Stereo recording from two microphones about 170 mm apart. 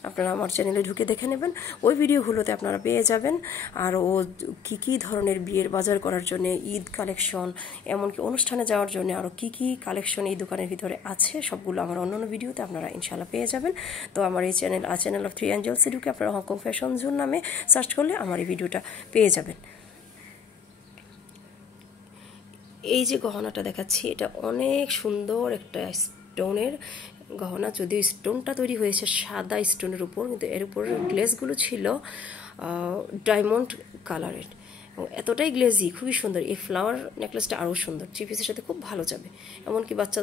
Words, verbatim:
আপনারা আমার চ্যানেলে ঢুকে দেখে নেবেন, ওই ভিডিওগুলোতে আপনারা পেয়ে যাবেন। আর ও কী কী ধরনের বিয়ের বাজার করার জন্য, ঈদ কালেকশন, এমনকি অনুষ্ঠানে যাওয়ার জন্য আরও কী কী কালেকশন এই দোকানের ভিতরে আছে, সবগুলো আমার অন্যান্য ভিডিওতে আপনারা ইনশাআল্লাহ পেয়ে যাবেন। তো আমার এই channel R channel of three অ্যাঞ্জেলসে ঢুকে আপনারা হংকং ফ্যাশন জোন নামে সার্চ করলে আমার এই ভিডিওটা পেয়ে যাবেন। এই যে গহনাটা দেখাচ্ছি, এটা অনেক সুন্দর একটা স্টোনের গহনা, যদিও স্টোনটা তৈরি হয়েছে সাদা স্টোনের উপর, কিন্তু এর উপর গ্লেজগুলো ছিল ডায়মন্ড কালারের, এতটাই গ্লেজি, খুবই সুন্দর। এই ফ্লাওয়ার নেকলেসটা আরও সুন্দর, থ্রি পিসের সাথে খুব ভালো যাবে, এমনকি বাচ্চা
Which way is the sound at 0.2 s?
10° left (ahead or behind).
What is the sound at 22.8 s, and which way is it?
Speech, centre (ahead or behind).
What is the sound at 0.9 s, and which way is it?
A woman's voice, 25° left (ahead or behind).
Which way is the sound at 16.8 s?
10° left (ahead or behind).